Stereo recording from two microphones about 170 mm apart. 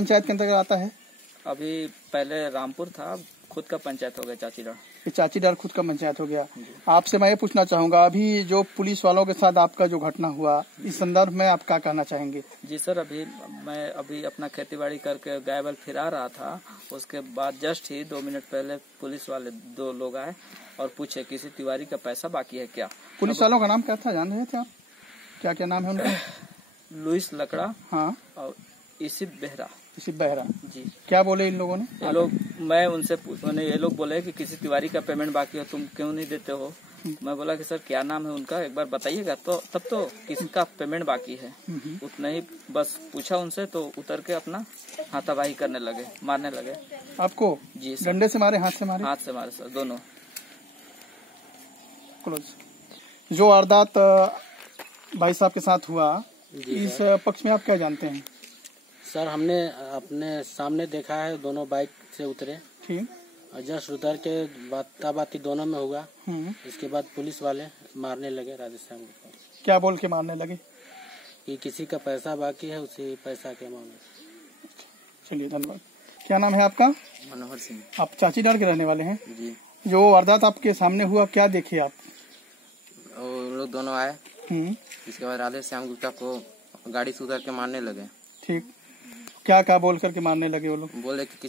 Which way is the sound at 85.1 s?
5° right (ahead or behind).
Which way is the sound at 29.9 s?
35° right (ahead or behind).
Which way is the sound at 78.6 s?
55° right (ahead or behind).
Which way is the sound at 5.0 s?
35° right (ahead or behind).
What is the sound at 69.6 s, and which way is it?
A man's voice, 35° right (ahead or behind).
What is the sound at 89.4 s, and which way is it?
A man's voice, 35° right (ahead or behind).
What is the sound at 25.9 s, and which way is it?
Speech, centre (ahead or behind).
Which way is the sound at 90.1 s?
55° right (ahead or behind).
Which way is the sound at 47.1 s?
35° right (ahead or behind).